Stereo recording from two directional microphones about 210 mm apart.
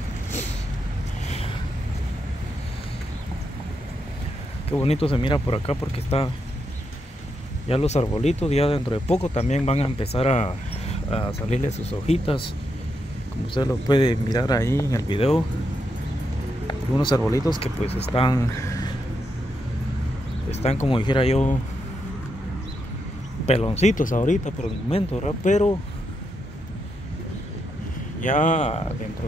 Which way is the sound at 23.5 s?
30° left (ahead or behind).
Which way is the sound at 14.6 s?
15° left (ahead or behind).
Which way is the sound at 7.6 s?
30° left (ahead or behind).